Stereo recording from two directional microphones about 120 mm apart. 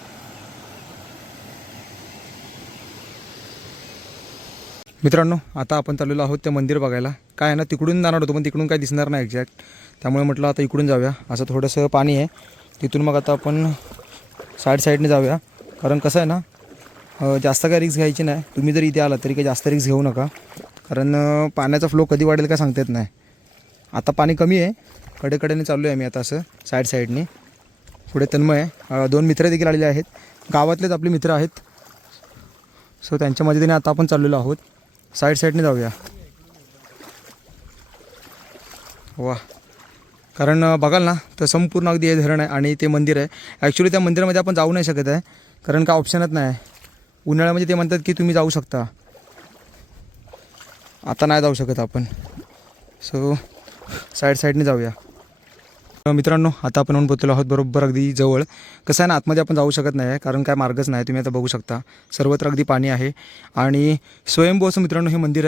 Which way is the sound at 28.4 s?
5° right (ahead or behind).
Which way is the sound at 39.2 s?
10° left (ahead or behind).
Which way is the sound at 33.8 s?
55° right (ahead or behind).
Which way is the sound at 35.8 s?
10° right (ahead or behind).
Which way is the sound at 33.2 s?
25° right (ahead or behind).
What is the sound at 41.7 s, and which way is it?
A man's voice, 15° right (ahead or behind).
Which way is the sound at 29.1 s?
15° right (ahead or behind).